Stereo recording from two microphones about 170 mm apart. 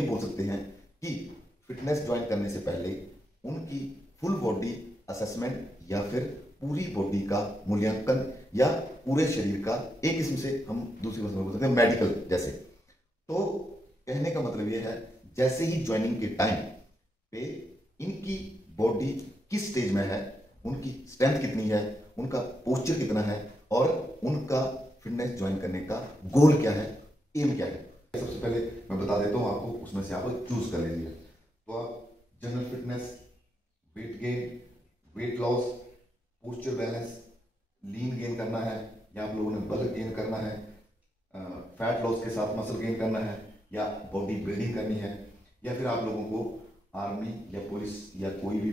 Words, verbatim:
बोल सकते हैं कि फिटनेस ज्वाइन करने से पहले उनकी फुल बॉडी असेसमेंट या फिर पूरी बॉडी का मूल्यांकन या पूरे शरीर का, एक किस्म से हम दूसरी भाषा में बोल सकते हैं मेडिकल जैसे। तो कहने का मतलब यह है जैसे ही ज्वाइनिंग के टाइम पे इनकी बॉडी किस स्टेज में है, उनकी स्ट्रेंथ कितनी है, उनका पोस्चर कितना है और उनका फिटनेस ज्वाइन करने का गोल क्या है, एम क्या है, सबसे पहले मैं बता देता हूँ आपको, उसमें से आप चूज कर लीजिए। तो आप general fitness, weight gain, weight loss, posture balance, लीन गेन करना है या आप लोगों ने बल्क गेन करना है, फैट लॉस के साथ मसल गेन करना है या बॉडी बिल्डिंग करनी है, या फिर आप लोगों को आर्मी या पुलिस या कोई भी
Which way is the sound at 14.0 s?
20° left (ahead or behind).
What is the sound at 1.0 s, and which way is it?
A man's voice, 15° left (ahead or behind).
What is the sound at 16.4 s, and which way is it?
Speech, 20° left (ahead or behind).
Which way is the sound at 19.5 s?
20° left (ahead or behind).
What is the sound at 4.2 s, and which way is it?
A man's voice, 20° left (ahead or behind).